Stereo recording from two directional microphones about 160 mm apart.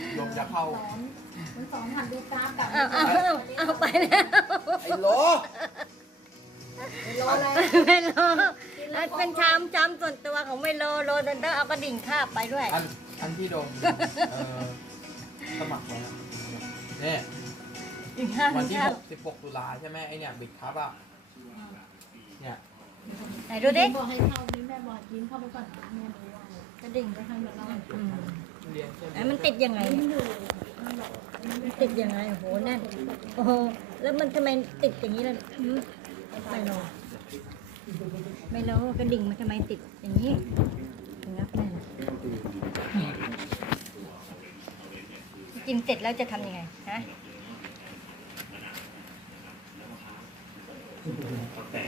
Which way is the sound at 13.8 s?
Centre (ahead or behind).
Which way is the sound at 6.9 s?
Centre (ahead or behind).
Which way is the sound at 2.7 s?
Centre (ahead or behind).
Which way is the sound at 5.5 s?
Centre (ahead or behind).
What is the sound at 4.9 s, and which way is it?
Speech, 15° left (ahead or behind).